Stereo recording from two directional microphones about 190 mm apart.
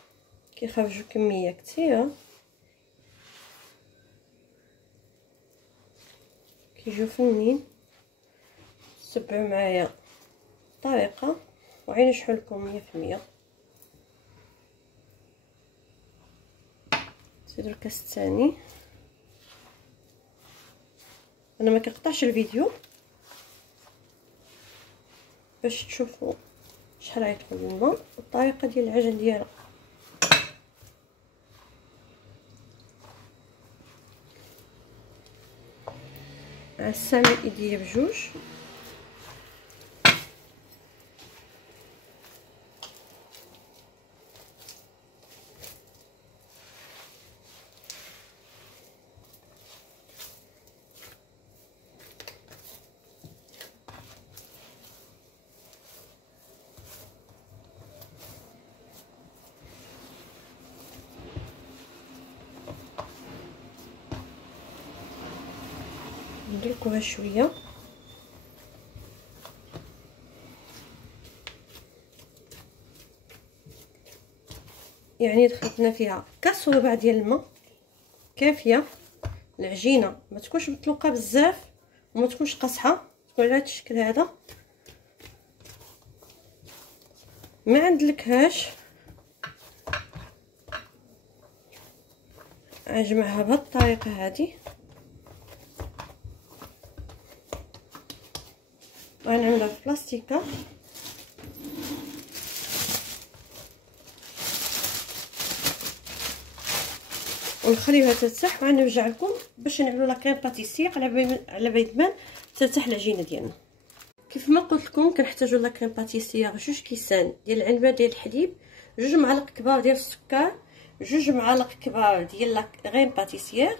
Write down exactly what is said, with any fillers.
كيخرجوا كميه كثيره، كيجيو فنين. تبعوا معايا الطريقه وعينشحوا لكم مية في المية. زيدوا الكاس الثاني. انا ما كنقطعش الفيديو باش تشوفوا شحال غيدخل الماء والطريقه ديال العجن ديالها. عسامي ايديا بجوج. ندلكوها شويه. يعني دخلتنا فيها كاس وربع ديال الماء كافيه. العجينه ما تكونش مطلوقه بزاف وما تكونش قاصحه، تكون على هذا الشكل هذا. ما عندلكهاش نجمعها بهذه الطريقه هذه. غنعملها في بلاستيكه. ونخليوها ترتاح وغنرجع لكم باش نعملوا لا كريم باتيسير على على بيد ما ترتاح العجينه ديالنا. كيف ما قلت لكم كنحتاجوا لا كريم باتيسير جوج كيسان ديال العنبه ديال الحليب، جوج معالق كبار ديال السكر، جوج معالق كبار ديال لا كريم باتيسير،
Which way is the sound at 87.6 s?
50° left (ahead or behind).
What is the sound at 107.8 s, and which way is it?
A woman's voice, 50° left (ahead or behind).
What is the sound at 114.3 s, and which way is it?
Speech, 50° left (ahead or behind).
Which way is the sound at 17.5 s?
50° left (ahead or behind).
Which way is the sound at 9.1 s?
55° left (ahead or behind).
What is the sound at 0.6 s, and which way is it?
Speech, 50° left (ahead or behind).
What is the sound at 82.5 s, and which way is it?
Speech, 50° left (ahead or behind).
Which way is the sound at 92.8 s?
50° left (ahead or behind).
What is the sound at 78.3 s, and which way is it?
A woman's voice, 50° left (ahead or behind).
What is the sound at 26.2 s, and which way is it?
Speech, 50° left (ahead or behind).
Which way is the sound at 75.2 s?
50° left (ahead or behind).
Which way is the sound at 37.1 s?
50° left (ahead or behind).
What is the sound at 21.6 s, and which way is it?
Speech, 45° left (ahead or behind).